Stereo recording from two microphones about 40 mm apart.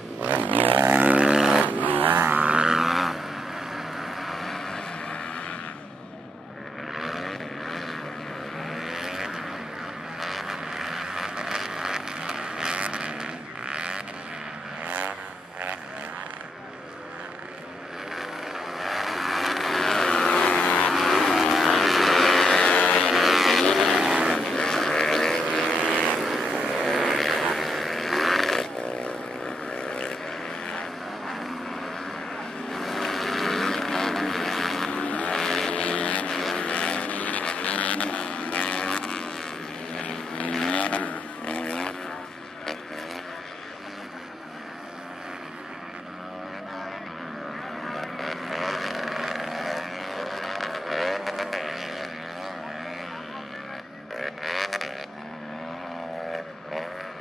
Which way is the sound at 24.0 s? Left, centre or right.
Centre.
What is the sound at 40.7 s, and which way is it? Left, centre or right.
Vehicle, left.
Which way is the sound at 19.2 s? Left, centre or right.
Centre.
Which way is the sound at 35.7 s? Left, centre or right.
Left.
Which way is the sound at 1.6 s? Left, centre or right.
Right.